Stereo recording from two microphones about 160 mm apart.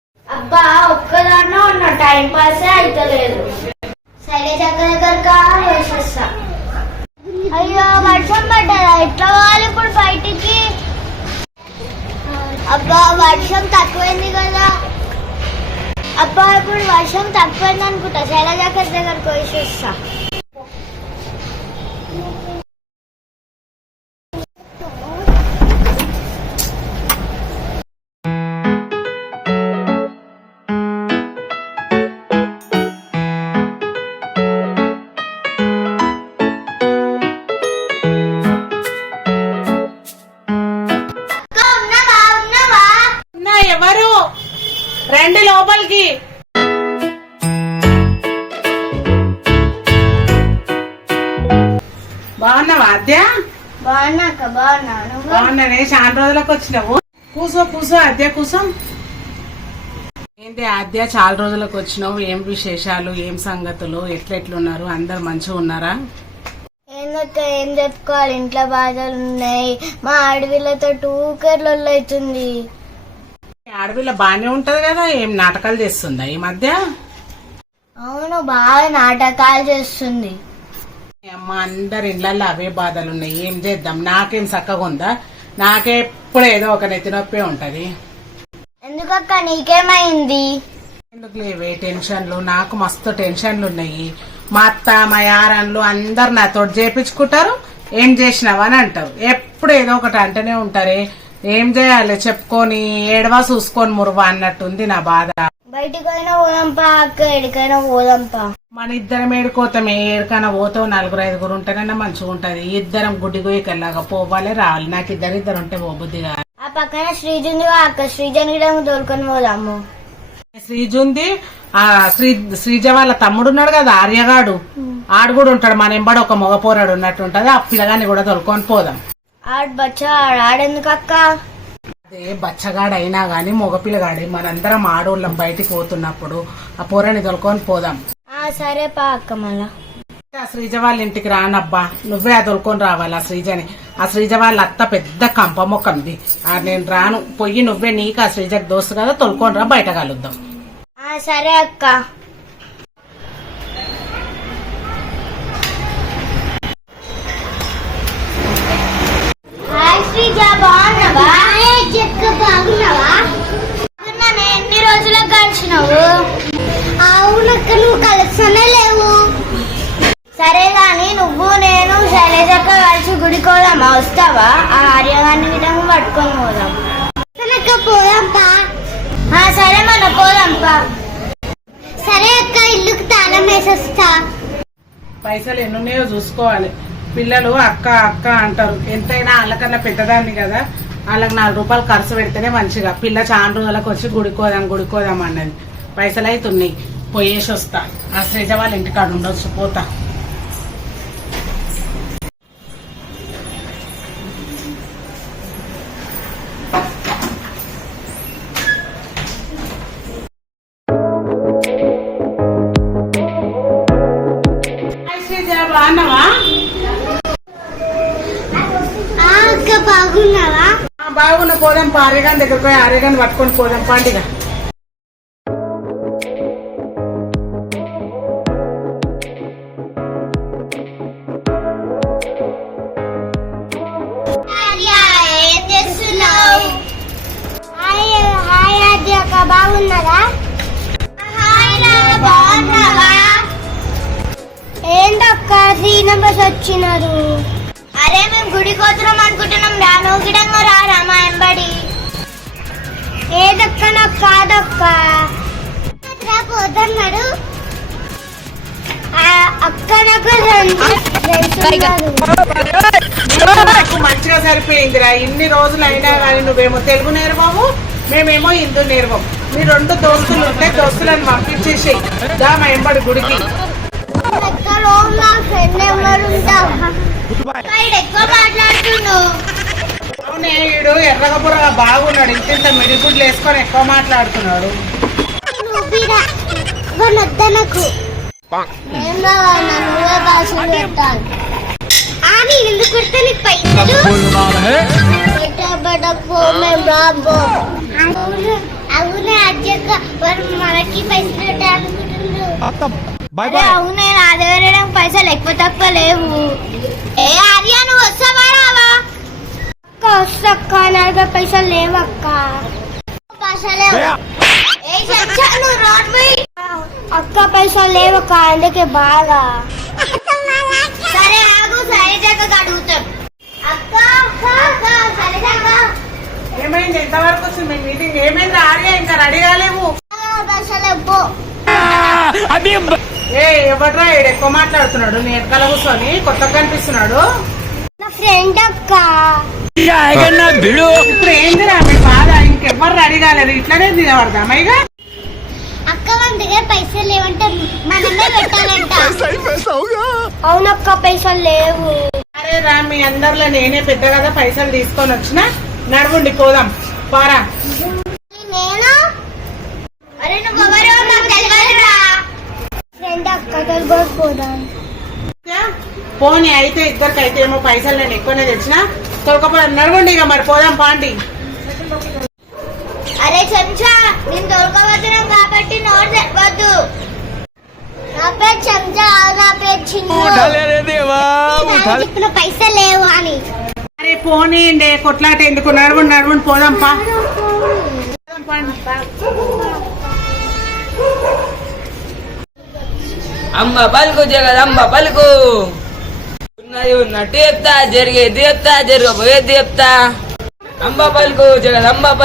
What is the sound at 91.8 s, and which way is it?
A woman's voice, 10° left (ahead or behind).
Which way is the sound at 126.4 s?
10° left (ahead or behind).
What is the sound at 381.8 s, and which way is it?
Speech, centre (ahead or behind).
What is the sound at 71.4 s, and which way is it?
A woman's voice, 5° left (ahead or behind).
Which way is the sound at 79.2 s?
30° left (ahead or behind).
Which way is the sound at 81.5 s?
Centre (ahead or behind).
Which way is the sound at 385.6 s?
10° left (ahead or behind).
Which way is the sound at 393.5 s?
5° left (ahead or behind).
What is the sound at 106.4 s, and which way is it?
Speech, 45° left (ahead or behind).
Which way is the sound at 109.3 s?
5° left (ahead or behind).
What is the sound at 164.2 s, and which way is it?
Child singing, 10° left (ahead or behind).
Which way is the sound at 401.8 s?
5° left (ahead or behind).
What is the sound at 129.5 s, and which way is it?
Speech, 10° left (ahead or behind).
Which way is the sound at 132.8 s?
5° left (ahead or behind).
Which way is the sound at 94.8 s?
15° left (ahead or behind).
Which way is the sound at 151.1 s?
10° left (ahead or behind).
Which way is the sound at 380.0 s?
Centre (ahead or behind).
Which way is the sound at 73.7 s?
Centre (ahead or behind).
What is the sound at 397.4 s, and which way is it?
Speech, 5° left (ahead or behind).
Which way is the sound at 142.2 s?
15° left (ahead or behind).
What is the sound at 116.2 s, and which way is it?
A child's voice, 5° left (ahead or behind).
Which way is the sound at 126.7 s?
30° left (ahead or behind).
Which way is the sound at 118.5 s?
10° left (ahead or behind).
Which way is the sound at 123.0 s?
35° left (ahead or behind).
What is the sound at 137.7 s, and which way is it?
A woman's voice, 5° left (ahead or behind).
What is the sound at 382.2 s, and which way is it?
A child's voice, 40° left (ahead or behind).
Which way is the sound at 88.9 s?
10° left (ahead or behind).